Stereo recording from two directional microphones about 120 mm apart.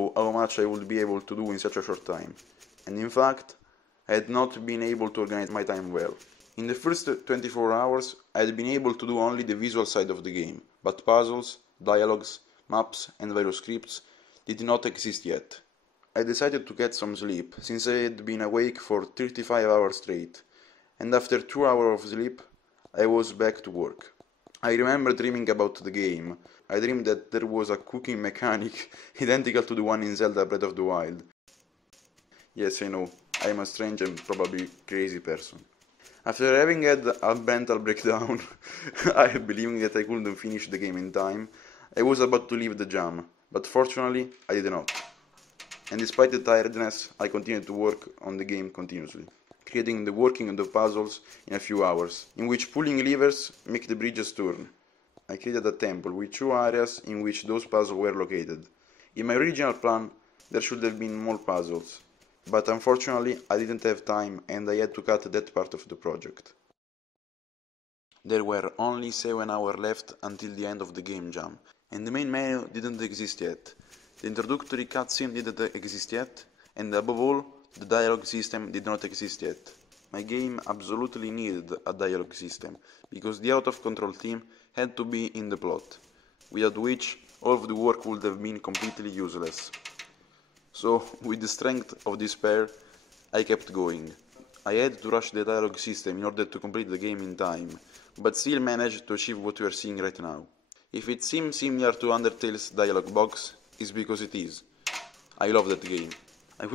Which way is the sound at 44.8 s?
Centre (ahead or behind).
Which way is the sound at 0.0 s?
25° left (ahead or behind).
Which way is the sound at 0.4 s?
20° left (ahead or behind).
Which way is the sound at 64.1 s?
25° left (ahead or behind).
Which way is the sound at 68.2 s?
35° left (ahead or behind).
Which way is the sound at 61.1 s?
Centre (ahead or behind).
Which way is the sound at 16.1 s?
20° left (ahead or behind).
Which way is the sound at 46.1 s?
25° left (ahead or behind).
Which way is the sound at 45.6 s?
Centre (ahead or behind).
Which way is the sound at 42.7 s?
20° left (ahead or behind).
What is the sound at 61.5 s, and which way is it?
Speech, 20° left (ahead or behind).